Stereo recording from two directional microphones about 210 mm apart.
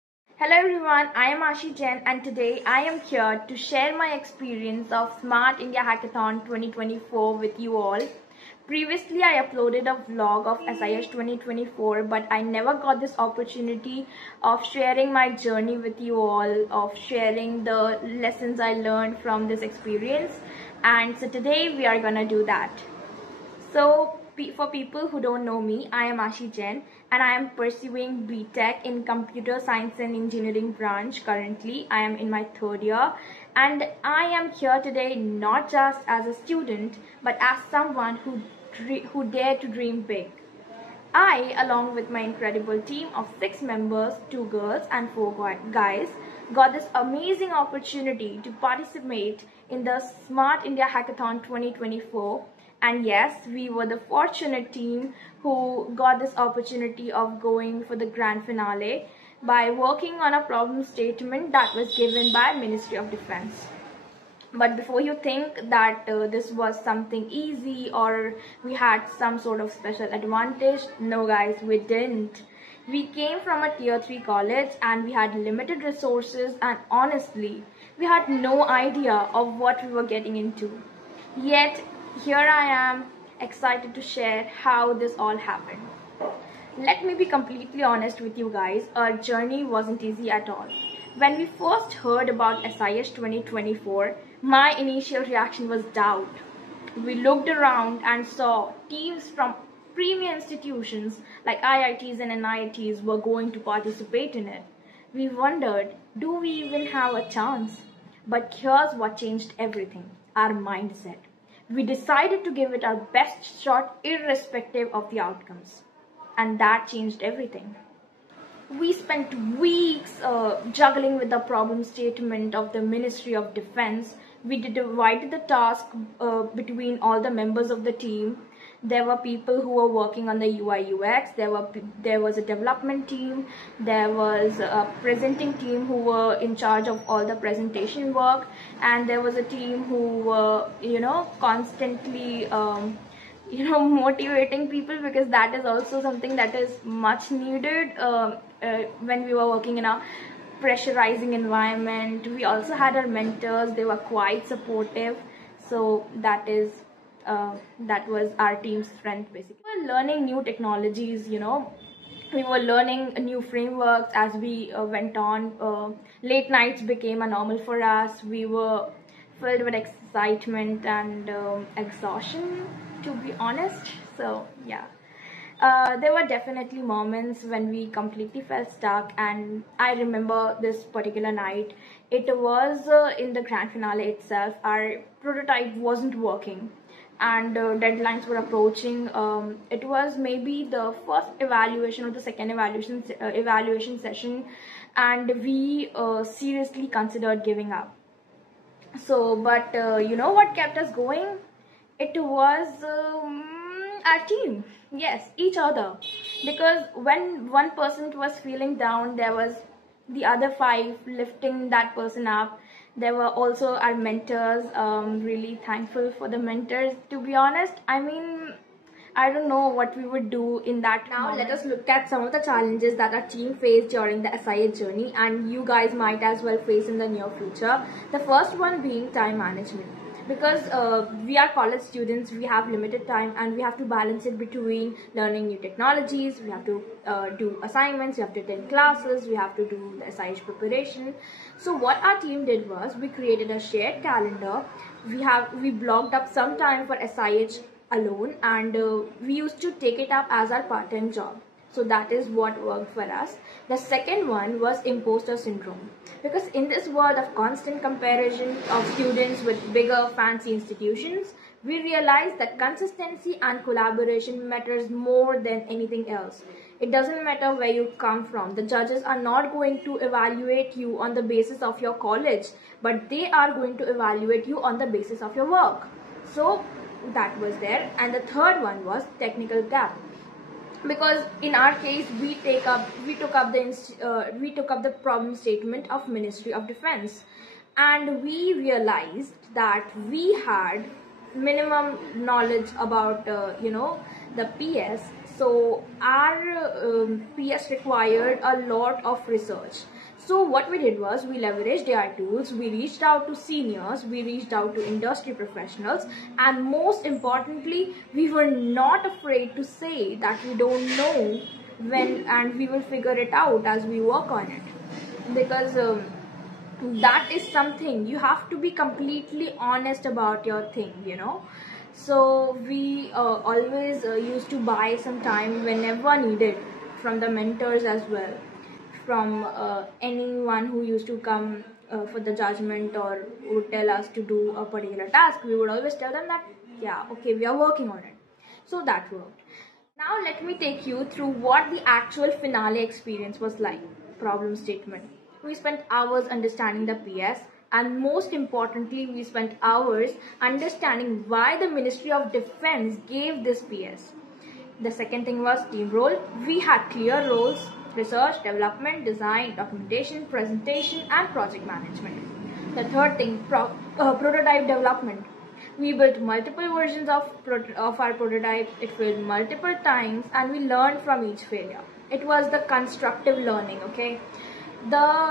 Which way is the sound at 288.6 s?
15° left (ahead or behind).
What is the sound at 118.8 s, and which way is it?
A woman's voice, 10° left (ahead or behind).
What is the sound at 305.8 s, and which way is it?
A woman's voice, 15° left (ahead or behind).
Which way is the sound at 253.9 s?
15° left (ahead or behind).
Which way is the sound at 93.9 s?
5° left (ahead or behind).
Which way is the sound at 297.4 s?
15° left (ahead or behind).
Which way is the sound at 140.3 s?
10° left (ahead or behind).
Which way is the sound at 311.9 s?
15° left (ahead or behind).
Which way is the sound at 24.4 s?
10° left (ahead or behind).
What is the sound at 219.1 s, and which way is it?
A woman's voice, 5° left (ahead or behind).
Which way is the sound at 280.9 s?
15° left (ahead or behind).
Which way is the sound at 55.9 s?
5° left (ahead or behind).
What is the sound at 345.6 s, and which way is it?
A woman's voice, 15° left (ahead or behind).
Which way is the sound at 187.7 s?
5° left (ahead or behind).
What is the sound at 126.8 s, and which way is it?
A woman's voice, 5° left (ahead or behind).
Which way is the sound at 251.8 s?
10° left (ahead or behind).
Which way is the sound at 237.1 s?
15° left (ahead or behind).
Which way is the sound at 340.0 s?
15° left (ahead or behind).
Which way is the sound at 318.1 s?
15° left (ahead or behind).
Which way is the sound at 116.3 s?
5° left (ahead or behind).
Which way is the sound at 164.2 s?
10° left (ahead or behind).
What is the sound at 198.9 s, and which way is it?
A woman's voice, 10° left (ahead or behind).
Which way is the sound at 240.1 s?
15° left (ahead or behind).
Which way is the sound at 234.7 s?
15° left (ahead or behind).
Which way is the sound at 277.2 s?
15° left (ahead or behind).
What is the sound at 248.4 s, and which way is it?
A woman's voice, 15° left (ahead or behind).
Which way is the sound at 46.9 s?
5° left (ahead or behind).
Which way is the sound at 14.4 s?
5° left (ahead or behind).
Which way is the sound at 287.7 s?
15° left (ahead or behind).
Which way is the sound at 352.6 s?
15° left (ahead or behind).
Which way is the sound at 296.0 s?
15° left (ahead or behind).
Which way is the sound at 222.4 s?
10° left (ahead or behind).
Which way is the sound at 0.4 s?
5° left (ahead or behind).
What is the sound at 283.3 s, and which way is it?
A woman's voice, 15° left (ahead or behind).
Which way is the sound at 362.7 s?
15° left (ahead or behind).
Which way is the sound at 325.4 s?
15° left (ahead or behind).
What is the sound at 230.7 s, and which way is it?
A woman's voice, 15° left (ahead or behind).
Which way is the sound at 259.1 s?
15° left (ahead or behind).